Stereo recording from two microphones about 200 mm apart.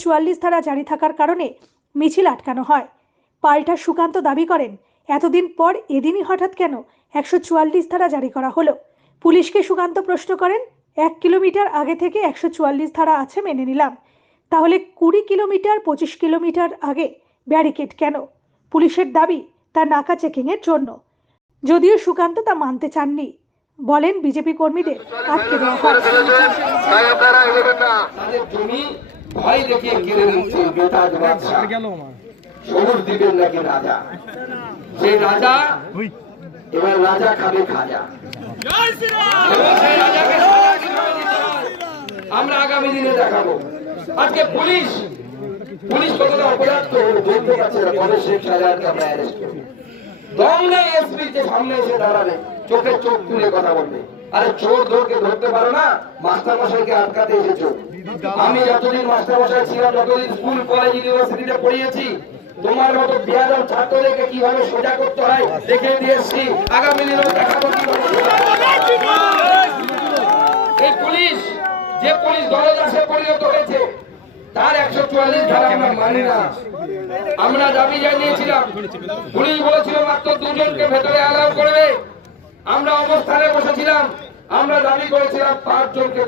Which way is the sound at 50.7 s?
15° right (ahead or behind).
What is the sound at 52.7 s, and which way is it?
A man's voice, 40° left (ahead or behind).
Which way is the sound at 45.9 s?
40° left (ahead or behind).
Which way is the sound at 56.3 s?
40° left (ahead or behind).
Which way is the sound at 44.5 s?
40° left (ahead or behind).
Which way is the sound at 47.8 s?
40° left (ahead or behind).